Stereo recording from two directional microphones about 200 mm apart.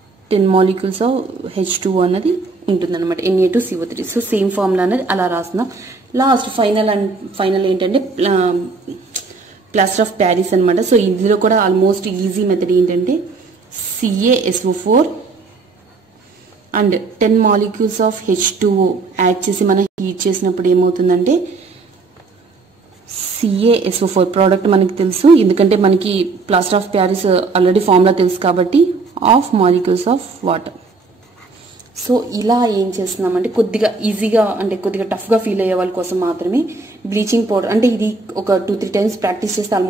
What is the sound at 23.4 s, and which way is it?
Speech, 30° right (ahead or behind).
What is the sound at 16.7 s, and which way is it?
A woman's voice, 40° right (ahead or behind).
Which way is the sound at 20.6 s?
45° right (ahead or behind).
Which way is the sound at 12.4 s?
40° right (ahead or behind).